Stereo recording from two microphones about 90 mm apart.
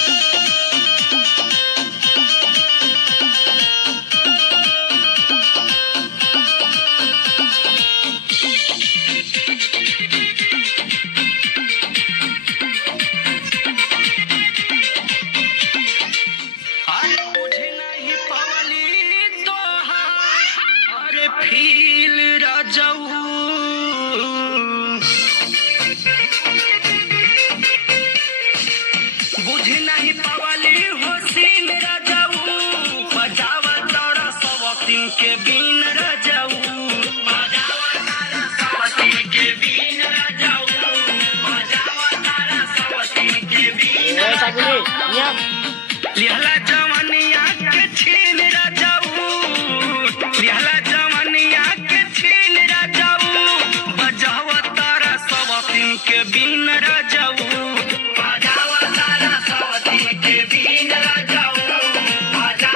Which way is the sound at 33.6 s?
25° left (ahead or behind).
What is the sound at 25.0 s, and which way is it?
Music, 40° left (ahead or behind).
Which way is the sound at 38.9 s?
Centre (ahead or behind).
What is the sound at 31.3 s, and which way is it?
Music, 20° left (ahead or behind).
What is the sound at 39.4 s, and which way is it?
Music, 15° left (ahead or behind).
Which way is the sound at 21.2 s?
90° left.